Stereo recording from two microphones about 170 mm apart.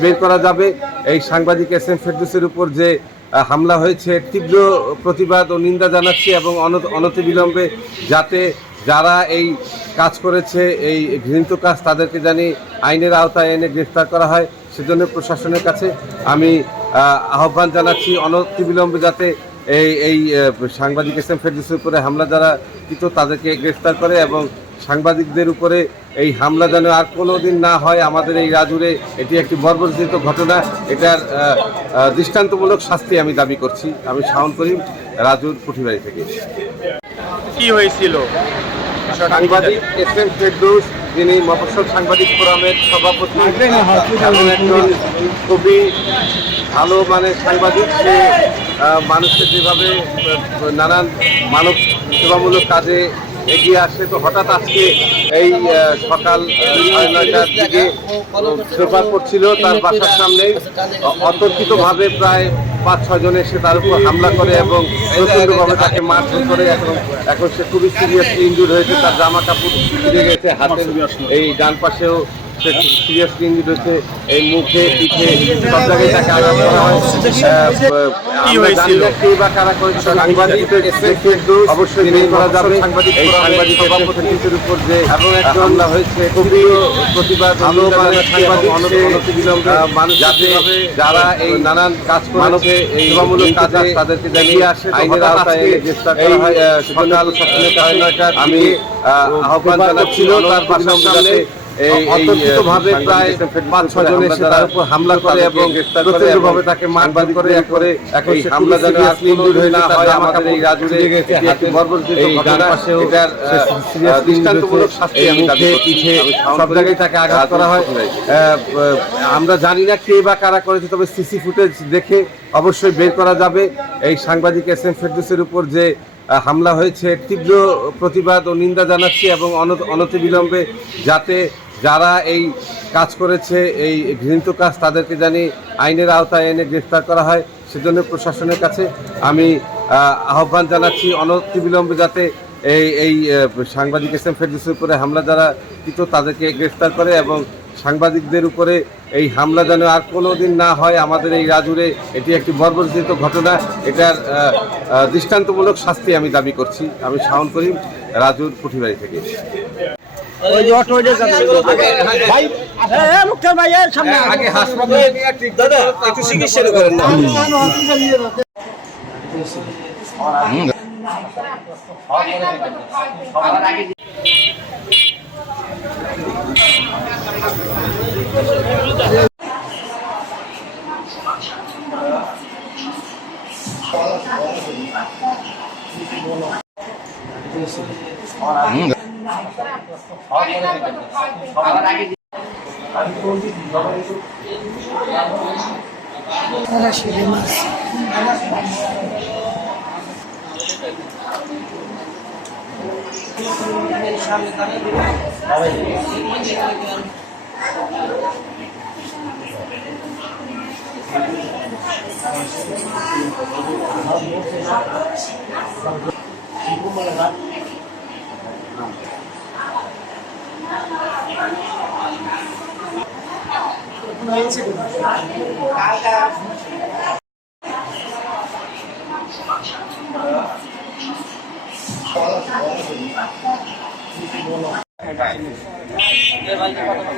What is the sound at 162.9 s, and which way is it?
A man's voice, 25° left (ahead or behind).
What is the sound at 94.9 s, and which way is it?
Speech, 25° left (ahead or behind).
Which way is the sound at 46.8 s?
25° left (ahead or behind).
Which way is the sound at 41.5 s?
20° left (ahead or behind).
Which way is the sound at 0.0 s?
25° left (ahead or behind).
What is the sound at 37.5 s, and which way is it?
Speech, 10° right (ahead or behind).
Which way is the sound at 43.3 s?
50° left (ahead or behind).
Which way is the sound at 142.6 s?
25° left (ahead or behind).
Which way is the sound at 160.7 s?
35° left (ahead or behind).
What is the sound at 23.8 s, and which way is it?
A man's voice, 25° left (ahead or behind).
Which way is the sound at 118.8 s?
20° left (ahead or behind).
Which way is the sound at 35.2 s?
25° left (ahead or behind).